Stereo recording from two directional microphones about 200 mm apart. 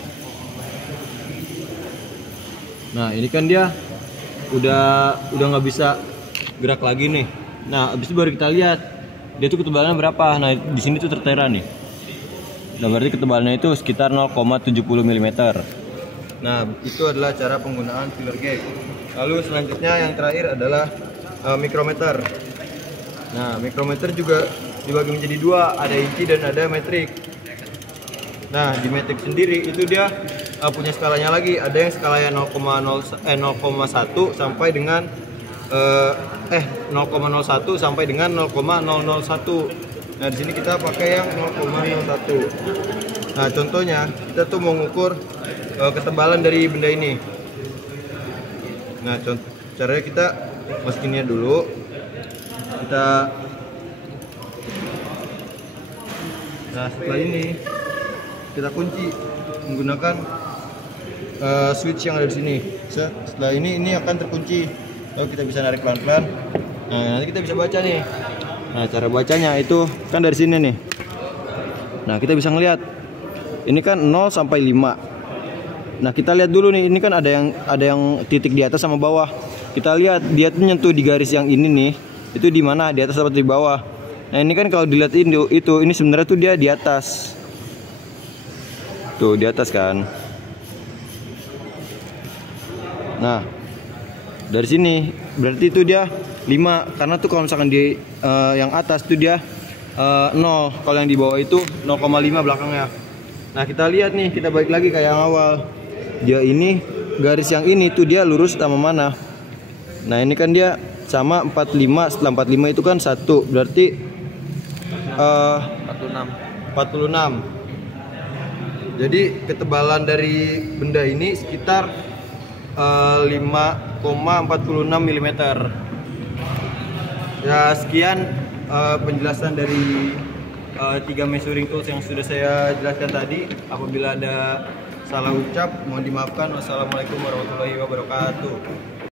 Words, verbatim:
Nah ini kan dia udah udah nggak bisa gerak lagi nih. Nah abis itu baru kita lihat dia tuh ketebalannya berapa. Nah di sini tuh tertera nih. Nah berarti ketebalannya itu sekitar nol koma tujuh nol milimeter. Nah itu adalah cara penggunaan filler gag. Lalu selanjutnya yang terakhir adalah uh, mikrometer. Nah mikrometer juga dibagi menjadi dua, ada inci dan ada metrik. Nah di metrik sendiri itu dia uh, punya skalanya lagi, ada yang skalanya nol koma satu sampai dengan uh, eh nol koma nol satu sampai dengan nol koma nol nol satu. Nah di sini kita pakai yang nol koma nol satu. Nah contohnya kita tuh mau ngukur uh, ketebalan dari benda ini. Nah contoh caranya kita masukinnya dulu, kita nah setelah ini kita kunci menggunakan uh, switch yang ada di sini. Setelah ini ini akan terkunci, lalu kita bisa narik pelan-pelan. Nah nanti kita bisa baca nih. Nah cara bacanya itu kan dari sini nih. Nah kita bisa ngelihat ini kan nol sampai lima. Nah kita lihat dulu nih, ini kan ada yang ada yang titik di atas sama bawah. Kita lihat dia tuh nyentuh di garis yang ini nih, itu di mana, di atas atau di bawah. Nah ini kan kalau dilihat ini itu ini sebenarnya tuh dia di atas. Tuh di atas kan. Nah dari sini berarti itu dia lima, karena tuh kalau misalkan di uh, yang atas tuh dia uh, nol, kalau yang di bawah itu nol koma lima belakangnya. Nah kita lihat nih, kita balik lagi kayak yang awal. Dia ini garis yang ini tuh dia lurus sama mana. Nah ini kan dia sama empat puluh lima, setelah empat puluh lima itu kan satu, berarti uh, empat puluh enam. Jadi ketebalan dari benda ini sekitar uh, lima koma empat enam milimeter. Ya sekian uh, penjelasan dari uh, tiga measuring tools yang sudah saya jelaskan tadi. Apabila ada salah ucap mohon dimaafkan. Wassalamualaikum warahmatullahi wabarakatuh.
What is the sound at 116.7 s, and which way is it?
A man's voice, 25° left (ahead or behind).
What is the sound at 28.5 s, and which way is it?
Speech, 15° left (ahead or behind).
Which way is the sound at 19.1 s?
15° left (ahead or behind).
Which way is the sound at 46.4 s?
20° left (ahead or behind).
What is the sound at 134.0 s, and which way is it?
Speech, 10° left (ahead or behind).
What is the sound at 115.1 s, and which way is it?
A man's voice, 35° left (ahead or behind).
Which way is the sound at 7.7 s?
20° left (ahead or behind).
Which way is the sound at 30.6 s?
20° left (ahead or behind).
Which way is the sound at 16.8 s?
20° left (ahead or behind).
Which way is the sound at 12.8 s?
35° left (ahead or behind).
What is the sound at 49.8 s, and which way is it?
Speech, 15° left (ahead or behind).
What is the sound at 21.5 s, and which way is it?
Speech, 10° left (ahead or behind).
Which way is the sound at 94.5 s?
35° left (ahead or behind).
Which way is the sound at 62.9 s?
35° left (ahead or behind).